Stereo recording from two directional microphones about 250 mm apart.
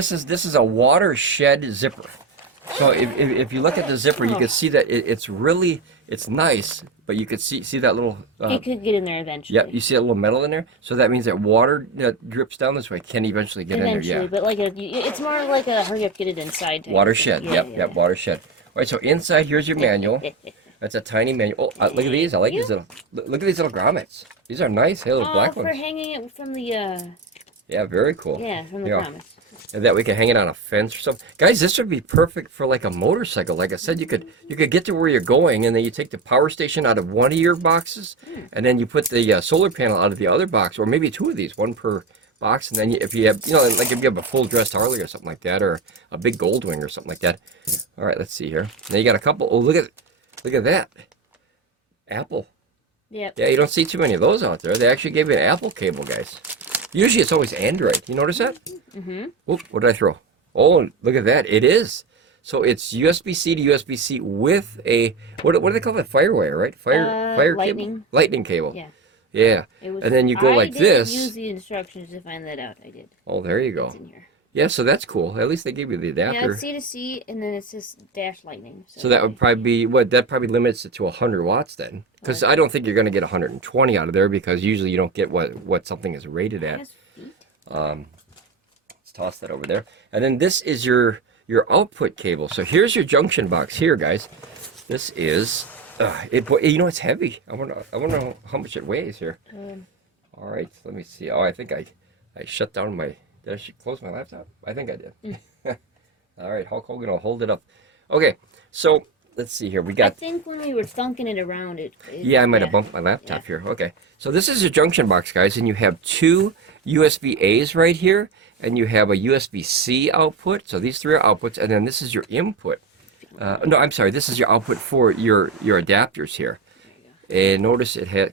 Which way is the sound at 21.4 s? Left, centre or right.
Right.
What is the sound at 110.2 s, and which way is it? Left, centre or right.
Speech, left.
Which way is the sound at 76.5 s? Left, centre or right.
Left.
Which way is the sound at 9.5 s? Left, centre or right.
Right.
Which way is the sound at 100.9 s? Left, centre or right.
Right.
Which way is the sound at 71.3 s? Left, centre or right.
Left.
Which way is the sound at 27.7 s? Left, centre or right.
Right.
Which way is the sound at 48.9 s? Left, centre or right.
Right.